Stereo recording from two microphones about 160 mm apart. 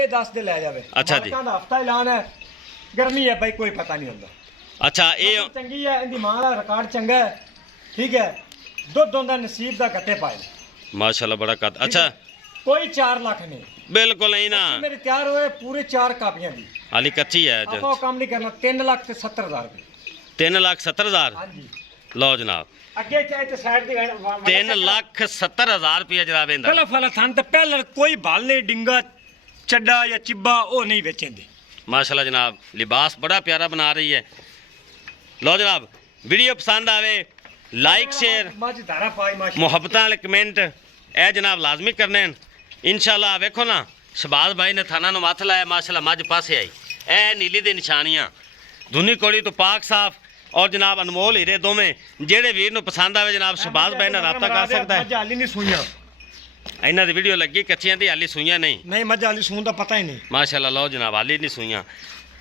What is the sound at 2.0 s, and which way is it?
A man's voice, 50° right (ahead or behind).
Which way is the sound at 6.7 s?
45° right (ahead or behind).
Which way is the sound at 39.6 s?
10° right (ahead or behind).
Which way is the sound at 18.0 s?
40° right (ahead or behind).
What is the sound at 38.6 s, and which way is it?
A man's voice, 50° right (ahead or behind).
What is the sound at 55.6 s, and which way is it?
A man's voice, 5° right (ahead or behind).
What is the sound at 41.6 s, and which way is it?
A man's voice, 5° right (ahead or behind).